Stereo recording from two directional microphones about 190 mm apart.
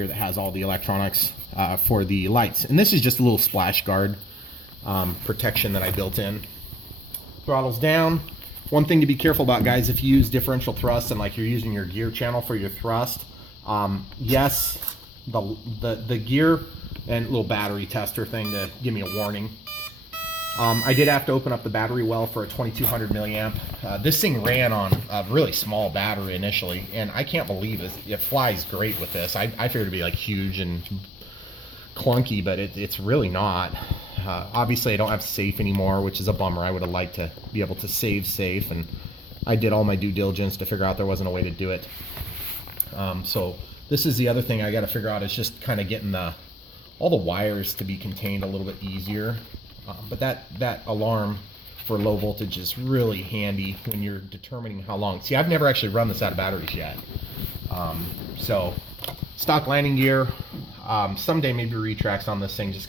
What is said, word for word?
that has all the electronics uh, for the lights. And this is just a little splash guard um, protection that I built in. Throttle's down. One thing to be careful about, guys, if you use differential thrust and like you're using your gear channel for your thrust, um, yes, the, the, the gear and little battery tester thing to give me a warning. Um, I did have to open up the battery well for a twenty-two hundred milliamp. Uh, this thing ran on a really small battery initially, and I can't believe it. It flies great with this. I, I figured it to be like huge and clunky, but it, it's really not. Uh, obviously, I don't have safe anymore, which is a bummer. I would have liked to be able to save safe, and I did all my due diligence to figure out there wasn't a way to do it. Um, so this is the other thing I got to figure out, is just kind of getting the all the wires to be contained a little bit easier. Uh, but that, that alarm for low voltage is really handy when you're determining how long. See, I've never actually run this out of batteries yet. Um, so, stock landing gear. Um, someday maybe retracts on this thing, just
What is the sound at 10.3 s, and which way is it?
Speech, 5° left (ahead or behind).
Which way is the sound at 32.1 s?
25° left (ahead or behind).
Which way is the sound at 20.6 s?
10° left (ahead or behind).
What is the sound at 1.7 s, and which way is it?
Speech, 35° left (ahead or behind).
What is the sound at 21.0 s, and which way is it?
Speech, 15° left (ahead or behind).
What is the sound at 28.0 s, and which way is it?
Speech, 30° left (ahead or behind).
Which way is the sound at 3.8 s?
35° left (ahead or behind).